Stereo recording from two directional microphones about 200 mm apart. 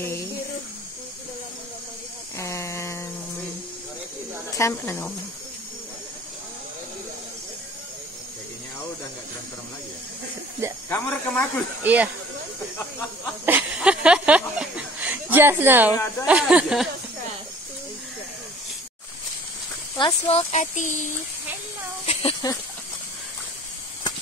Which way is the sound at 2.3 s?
15° left (ahead or behind).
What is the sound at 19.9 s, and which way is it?
Speech, 25° left (ahead or behind).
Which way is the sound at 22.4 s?
20° left (ahead or behind).